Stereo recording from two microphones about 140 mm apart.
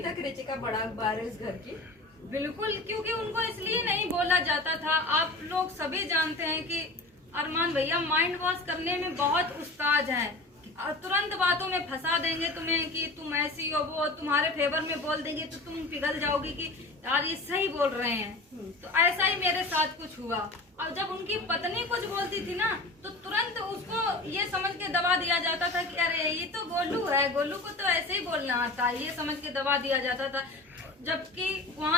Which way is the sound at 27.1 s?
15° right (ahead or behind).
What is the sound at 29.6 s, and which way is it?
A woman's voice, 15° right (ahead or behind).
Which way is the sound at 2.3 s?
20° right (ahead or behind).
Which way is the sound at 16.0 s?
15° right (ahead or behind).